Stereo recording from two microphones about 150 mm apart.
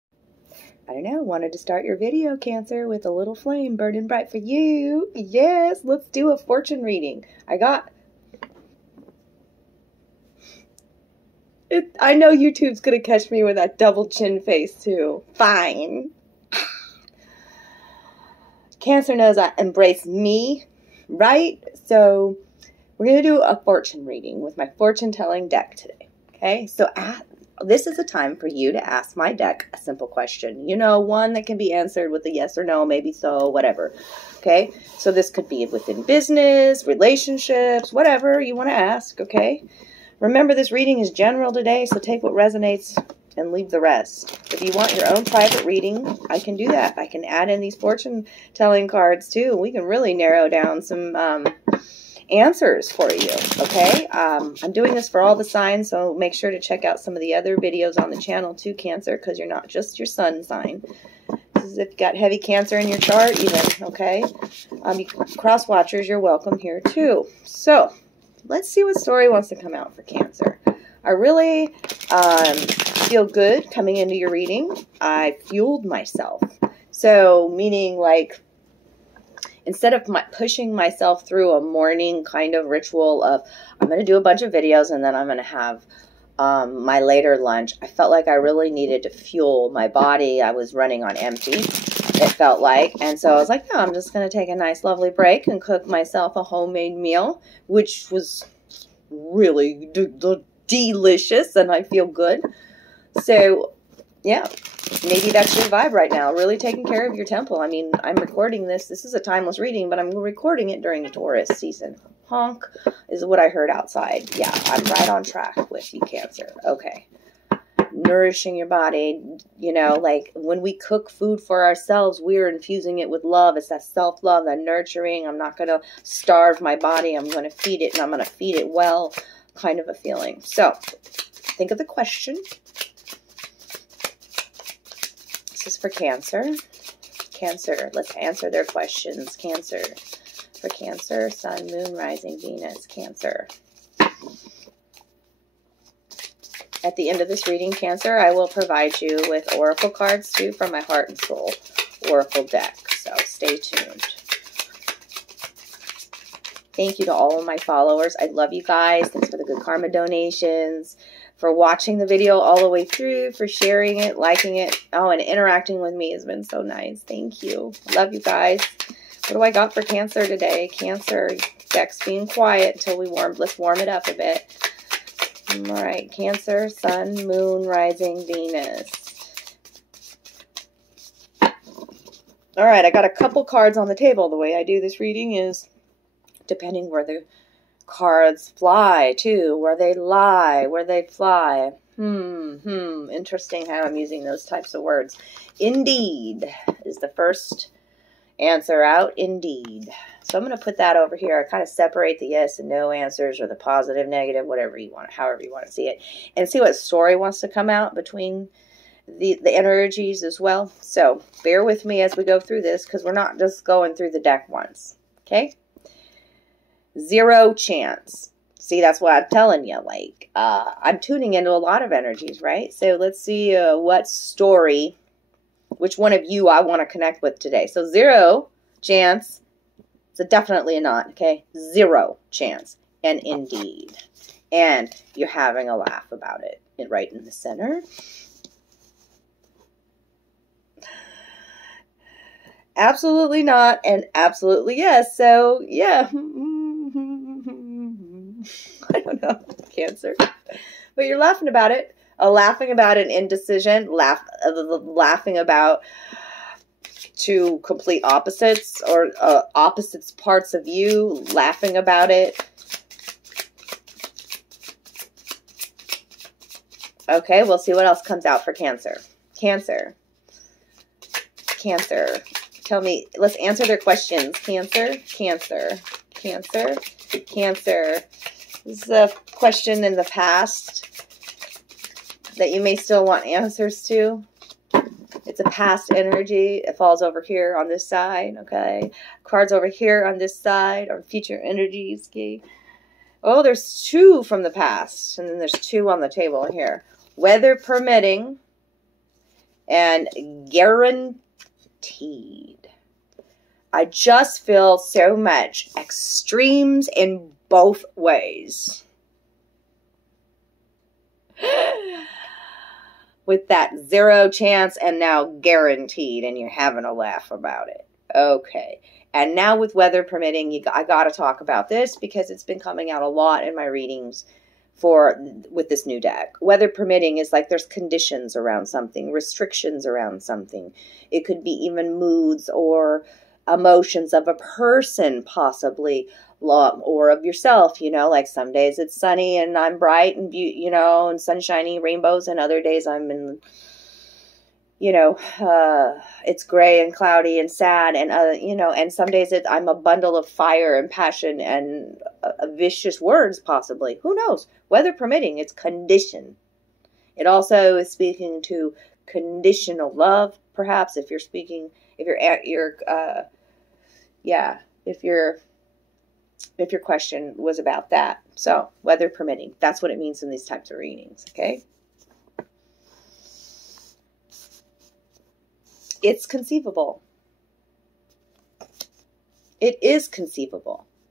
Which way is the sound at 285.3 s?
20° left (ahead or behind).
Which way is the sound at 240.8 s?
10° left (ahead or behind).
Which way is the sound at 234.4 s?
20° left (ahead or behind).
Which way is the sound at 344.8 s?
15° left (ahead or behind).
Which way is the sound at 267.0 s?
15° left (ahead or behind).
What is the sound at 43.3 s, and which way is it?
Speech, 15° left (ahead or behind).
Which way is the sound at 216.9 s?
20° left (ahead or behind).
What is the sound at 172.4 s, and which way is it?
Speech, 15° left (ahead or behind).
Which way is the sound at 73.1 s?
10° left (ahead or behind).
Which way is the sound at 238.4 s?
35° right (ahead or behind).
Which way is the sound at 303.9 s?
15° left (ahead or behind).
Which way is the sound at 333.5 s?
20° left (ahead or behind).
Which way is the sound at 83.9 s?
20° left (ahead or behind).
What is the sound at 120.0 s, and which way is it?
Speech, 15° left (ahead or behind).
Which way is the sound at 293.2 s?
10° left (ahead or behind).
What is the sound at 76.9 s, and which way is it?
Speech, 20° left (ahead or behind).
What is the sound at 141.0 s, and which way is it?
Speech, 15° left (ahead or behind).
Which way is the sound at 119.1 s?
15° left (ahead or behind).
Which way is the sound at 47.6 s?
20° left (ahead or behind).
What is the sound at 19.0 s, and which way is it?
Speech, 20° left (ahead or behind).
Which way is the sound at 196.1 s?
15° left (ahead or behind).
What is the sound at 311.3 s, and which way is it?
Gasp, 10° left (ahead or behind).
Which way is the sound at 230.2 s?
15° left (ahead or behind).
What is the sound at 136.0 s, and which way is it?
Speech, 15° left (ahead or behind).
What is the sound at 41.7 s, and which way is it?
Speech, 55° right (ahead or behind).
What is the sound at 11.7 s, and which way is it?
Speech, 15° left (ahead or behind).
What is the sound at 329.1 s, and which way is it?
Speech, 20° left (ahead or behind).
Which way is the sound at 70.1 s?
65° right (ahead or behind).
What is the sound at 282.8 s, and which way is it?
Speech, 20° left (ahead or behind).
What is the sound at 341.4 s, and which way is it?
Speech, 15° left (ahead or behind).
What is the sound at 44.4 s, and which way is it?
Speech, 35° right (ahead or behind).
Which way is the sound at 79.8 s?
15° left (ahead or behind).